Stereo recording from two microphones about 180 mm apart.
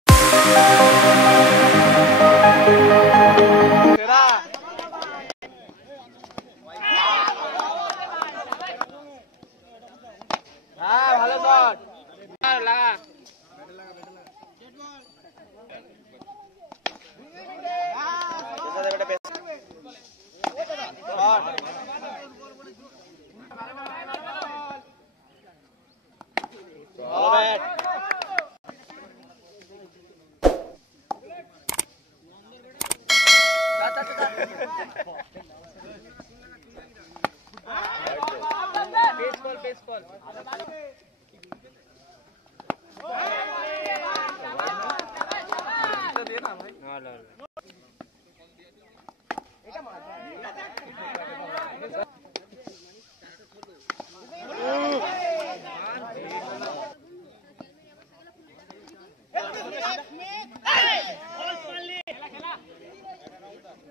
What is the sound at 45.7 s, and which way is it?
Run, 25° left (ahead or behind).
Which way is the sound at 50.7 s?
50° left (ahead or behind).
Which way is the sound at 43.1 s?
30° left (ahead or behind).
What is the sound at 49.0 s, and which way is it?
Chop, centre (ahead or behind).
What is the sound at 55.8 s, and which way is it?
Chatter, 50° left (ahead or behind).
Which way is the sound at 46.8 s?
40° left (ahead or behind).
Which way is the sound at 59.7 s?
30° left (ahead or behind).